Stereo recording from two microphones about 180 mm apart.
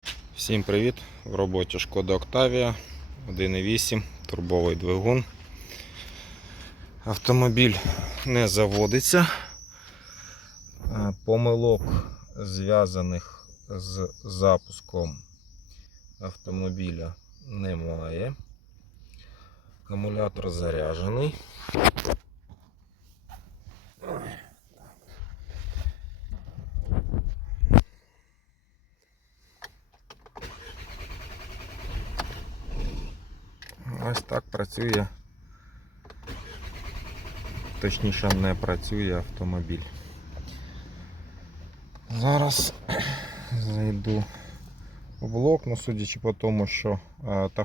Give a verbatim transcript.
Всім привіт! В роботі Шкода Октавія один і вісім, турбовий двигун. Автомобіль не заводиться. Помилок, зв'язаних з запуском автомобіля, немає. Акумулятор заряджений. Ось так працює, точніше не працює автомобіль. Зараз зайду в блок, ну, судячи по тому, що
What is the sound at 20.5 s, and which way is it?
Speech, 35° left (ahead or behind).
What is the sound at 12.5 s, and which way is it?
Speech, 35° left (ahead or behind).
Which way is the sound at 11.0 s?
15° left (ahead or behind).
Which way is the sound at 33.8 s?
15° right (ahead or behind).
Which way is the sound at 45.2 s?
15° right (ahead or behind).